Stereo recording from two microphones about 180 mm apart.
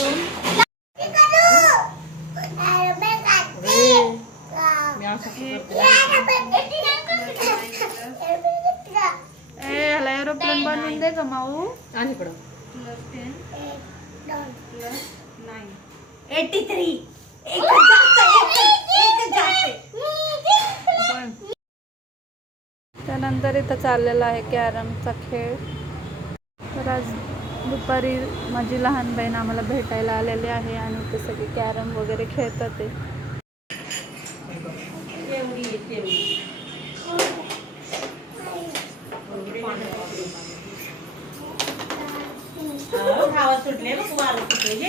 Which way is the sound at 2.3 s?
50° right (ahead or behind).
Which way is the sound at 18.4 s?
20° right (ahead or behind).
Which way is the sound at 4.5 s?
50° right (ahead or behind).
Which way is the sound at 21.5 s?
20° right (ahead or behind).